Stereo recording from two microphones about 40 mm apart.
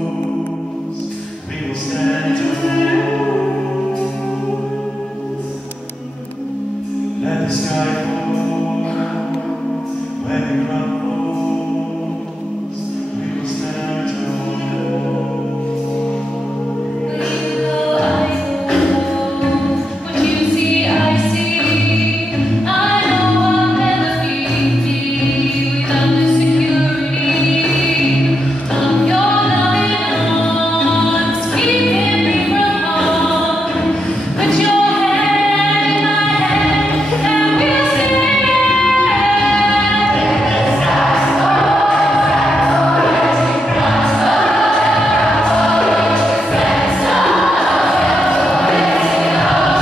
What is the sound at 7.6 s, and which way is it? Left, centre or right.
Music, centre.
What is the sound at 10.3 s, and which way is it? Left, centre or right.
Music, centre.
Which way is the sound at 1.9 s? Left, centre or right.
Centre.